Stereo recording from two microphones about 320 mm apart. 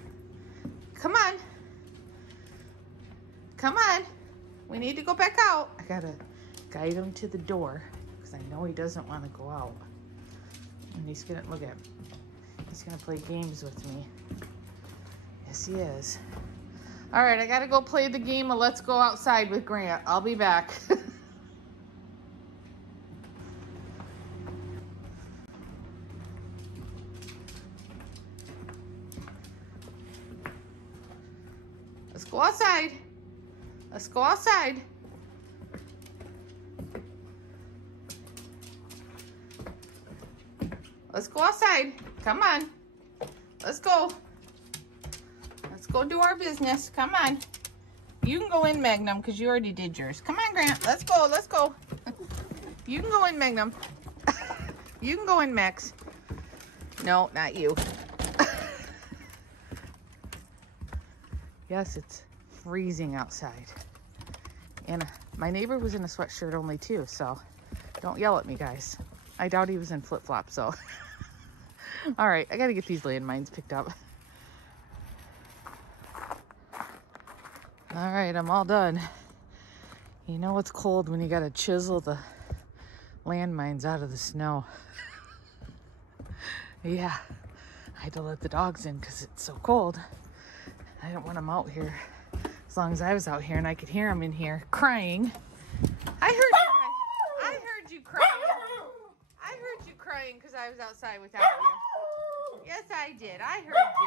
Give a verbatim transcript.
Come on. Come on. We need to go back out. I gotta guide him to the door because I know he doesn't want to go out. And he's gonna, look at him. He's gonna play games with me. Yes, he is. All right, I gotta go play the game of Let's Go Outside with Grant. I'll be back. Let's go outside. Let's go outside. Let's go outside. Come on. Let's go. Let's go do our business. Come on. You can go in, Magnum, because you already did yours. Come on, Grant. Let's go. Let's go. You can go in, Magnum. You can go in, Max. No, not you. Yes, it's freezing outside. And my neighbor was in a sweatshirt only too, so don't yell at me, guys. I doubt he was in flip-flops, so. All right, I gotta get these landmines picked up. All right, I'm all done. You know it's cold when you gotta chisel the landmines out of the snow. Yeah, I had to let the dogs in because it's so cold. I didn't want them out here as long as I was out here and I could hear them in here crying. I heard you, I heard you crying. I heard you crying because I was outside without you. Yes, I did. I heard you.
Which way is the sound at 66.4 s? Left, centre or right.
Right.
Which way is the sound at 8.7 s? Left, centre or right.
Centre.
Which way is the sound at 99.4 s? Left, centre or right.
Centre.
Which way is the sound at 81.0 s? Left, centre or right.
Centre.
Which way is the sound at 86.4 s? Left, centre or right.
Centre.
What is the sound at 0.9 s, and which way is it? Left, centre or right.
A child's voice, centre.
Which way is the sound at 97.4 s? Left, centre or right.
Centre.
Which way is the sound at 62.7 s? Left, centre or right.
Centre.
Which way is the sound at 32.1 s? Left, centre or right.
Centre.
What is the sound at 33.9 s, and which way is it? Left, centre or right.
A woman's voice, centre.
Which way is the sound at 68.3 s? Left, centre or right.
Right.